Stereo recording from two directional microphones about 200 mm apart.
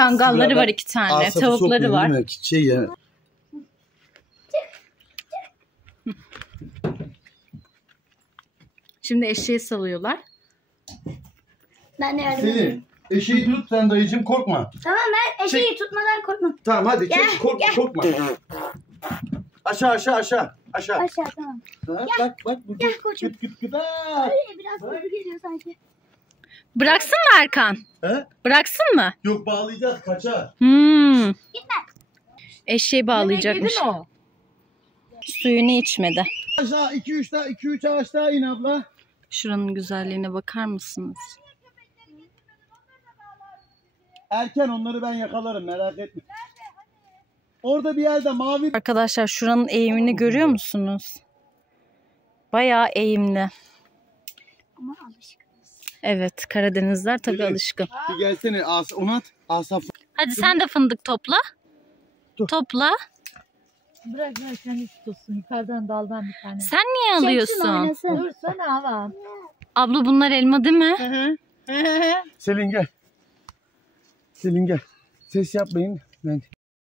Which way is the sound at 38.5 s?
55° right (ahead or behind).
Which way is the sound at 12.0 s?
55° right (ahead or behind).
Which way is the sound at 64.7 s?
35° right (ahead or behind).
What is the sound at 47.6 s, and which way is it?
A man's voice, 25° right (ahead or behind).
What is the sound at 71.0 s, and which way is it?
Speech, 40° left (ahead or behind).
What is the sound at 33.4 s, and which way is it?
Speech, 10° right (ahead or behind).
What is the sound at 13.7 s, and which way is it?
Speech, 15° left (ahead or behind).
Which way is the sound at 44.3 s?
20° right (ahead or behind).